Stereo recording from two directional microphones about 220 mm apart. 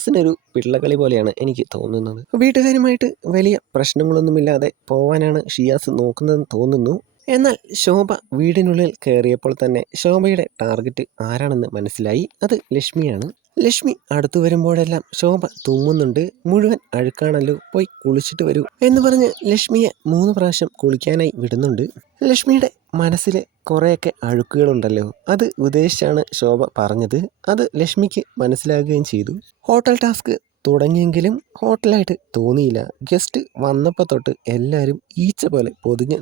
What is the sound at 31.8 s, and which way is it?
Speech, 40° right (ahead or behind).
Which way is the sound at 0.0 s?
40° right (ahead or behind).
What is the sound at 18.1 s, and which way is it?
Speech, 45° right (ahead or behind).